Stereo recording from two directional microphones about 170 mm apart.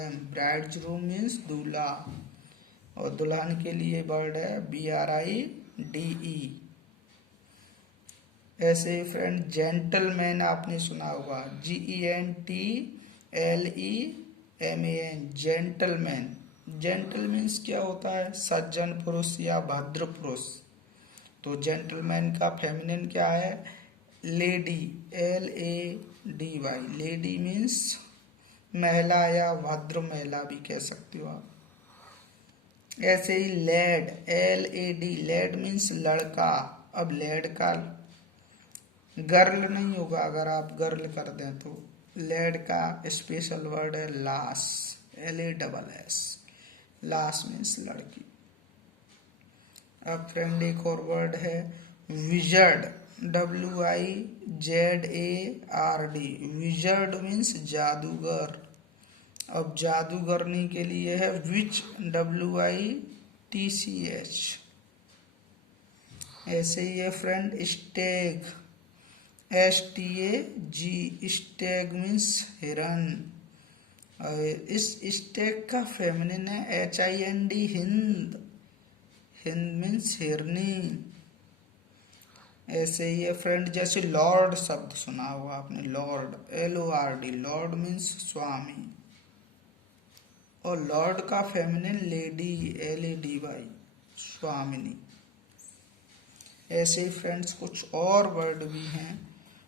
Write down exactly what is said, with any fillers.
Bridegroom means दूल्हा, और दुल्हन के लिए वर्ड है B are I D E. ऐसे फ्रेंड जेंटलमैन आपने सुना होगा, जी E N T L E M A N, gentleman. Gentle means क्या होता है? सज्जन पुरुष या भद्र पुरुष। तो जेंटलमैन का फेमिनिन क्या है? Lady, L A D Y. Lady means महिला या भद्र महिला भी कह सकते हो आप। ऐसे ही lead, L A D, lead means लड़का। अब लैड का गर्ल नहीं होगा, अगर आप गर्ल कर दें तो। लैड का स्पेशल वर्ड है लास, L A double S. Loss means लड़की। अब फ्रेंड एक और वर्ड है wizard, W I Z A R D. Wizard means जादूगर। अब जादूगरनी के लिए है विच, W I T C H. ऐसे ही है friend स्टेग, S T A ji. स्टेग means हिरन। इस स्टेग का फेमिनिन है H I N D, Hind. Hind means हिरनी। ऐसे ही है फ्रेंड जैसे लॉर्ड शब्द सुना होगा आपने, Lord, L O R D. Lord means स्वामी, और लॉर्ड का feminine lady, L A D Y, स्वामिनी। ऐसे ही फ्रेंड्स कुछ और वर्ड भी हैं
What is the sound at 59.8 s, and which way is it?
Speech, 50° right (ahead or behind).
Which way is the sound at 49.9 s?
55° right (ahead or behind).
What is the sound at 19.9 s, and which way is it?
Speech, 55° right (ahead or behind).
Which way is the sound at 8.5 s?
55° right (ahead or behind).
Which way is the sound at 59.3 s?
55° right (ahead or behind).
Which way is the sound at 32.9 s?
60° right (ahead or behind).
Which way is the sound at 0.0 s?
55° right (ahead or behind).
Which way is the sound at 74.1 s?
55° right (ahead or behind).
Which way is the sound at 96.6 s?
50° right (ahead or behind).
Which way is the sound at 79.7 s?
55° right (ahead or behind).